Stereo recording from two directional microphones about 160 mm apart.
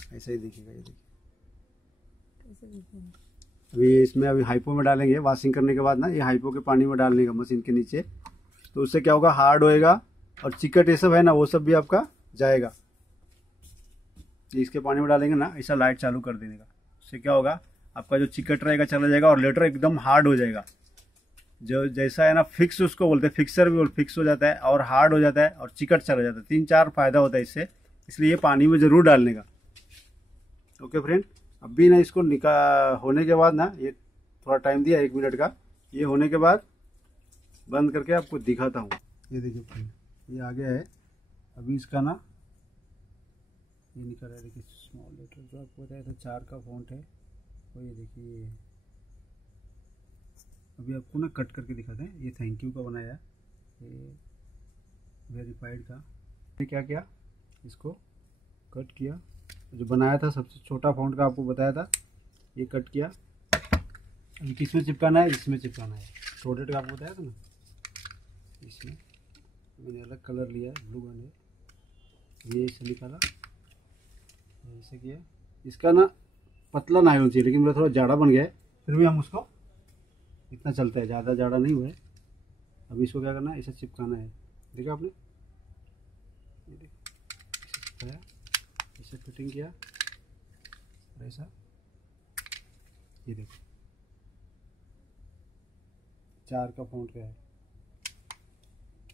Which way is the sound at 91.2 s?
25° right (ahead or behind).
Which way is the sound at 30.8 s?
5° left (ahead or behind).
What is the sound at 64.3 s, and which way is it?
Speech, 35° right (ahead or behind).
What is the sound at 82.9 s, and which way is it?
Speech, 30° right (ahead or behind).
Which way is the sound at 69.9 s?
40° right (ahead or behind).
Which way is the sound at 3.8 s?
10° left (ahead or behind).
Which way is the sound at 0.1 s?
10° left (ahead or behind).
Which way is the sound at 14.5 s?
5° left (ahead or behind).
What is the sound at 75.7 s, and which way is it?
Speech, 35° right (ahead or behind).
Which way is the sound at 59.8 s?
30° right (ahead or behind).